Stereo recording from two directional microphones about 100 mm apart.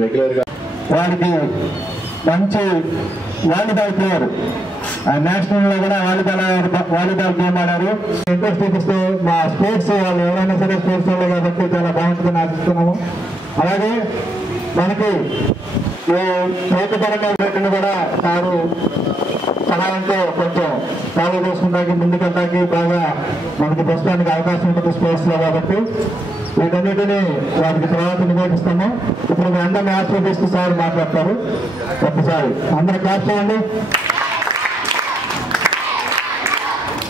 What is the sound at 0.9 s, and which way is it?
A man's voice, 25° left (ahead or behind).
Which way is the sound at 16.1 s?
15° left (ahead or behind).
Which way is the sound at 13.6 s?
20° left (ahead or behind).